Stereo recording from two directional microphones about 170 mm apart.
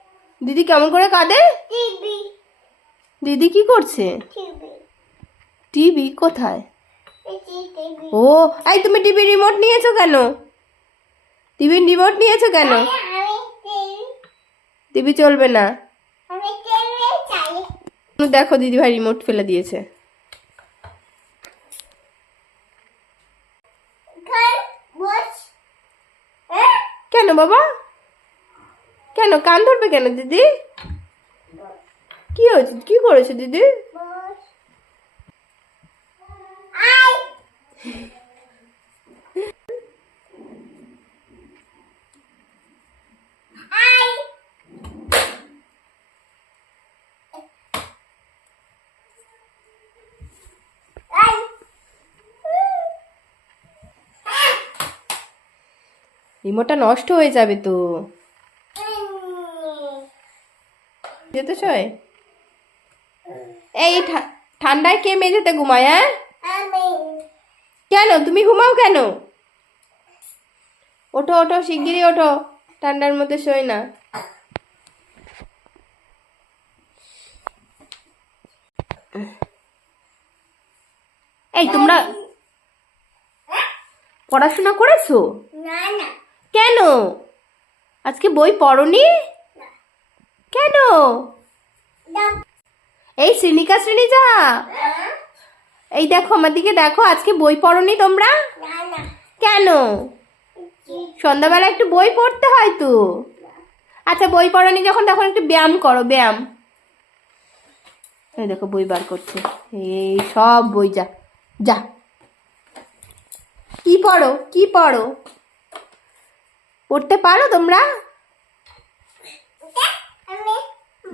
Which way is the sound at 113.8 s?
20° left (ahead or behind).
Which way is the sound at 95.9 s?
15° left (ahead or behind).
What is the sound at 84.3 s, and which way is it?
A woman's voice, 10° left (ahead or behind).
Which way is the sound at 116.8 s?
15° left (ahead or behind).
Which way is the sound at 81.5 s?
10° left (ahead or behind).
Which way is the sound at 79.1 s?
10° left (ahead or behind).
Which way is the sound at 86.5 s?
5° left (ahead or behind).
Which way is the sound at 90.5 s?
10° left (ahead or behind).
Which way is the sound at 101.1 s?
10° left (ahead or behind).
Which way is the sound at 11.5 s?
15° left (ahead or behind).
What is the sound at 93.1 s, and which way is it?
A woman's voice, 15° left (ahead or behind).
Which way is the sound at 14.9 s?
15° left (ahead or behind).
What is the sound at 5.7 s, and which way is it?
A woman's voice, 15° left (ahead or behind).